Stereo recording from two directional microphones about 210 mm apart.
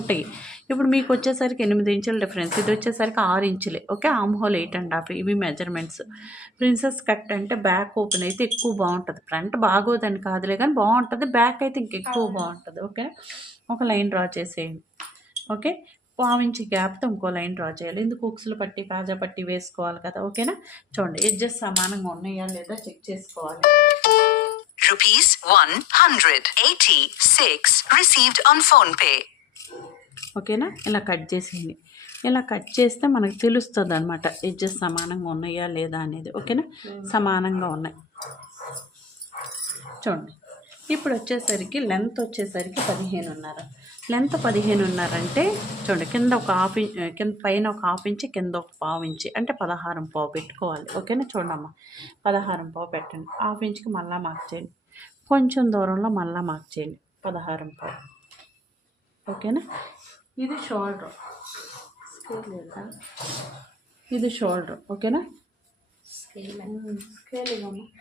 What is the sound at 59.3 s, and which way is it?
A woman's voice, 25° right (ahead or behind).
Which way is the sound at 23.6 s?
45° left (ahead or behind).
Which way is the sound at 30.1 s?
15° left (ahead or behind).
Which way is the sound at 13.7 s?
15° right (ahead or behind).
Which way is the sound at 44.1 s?
10° right (ahead or behind).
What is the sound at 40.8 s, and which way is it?
Speech, 5° right (ahead or behind).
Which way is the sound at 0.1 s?
10° left (ahead or behind).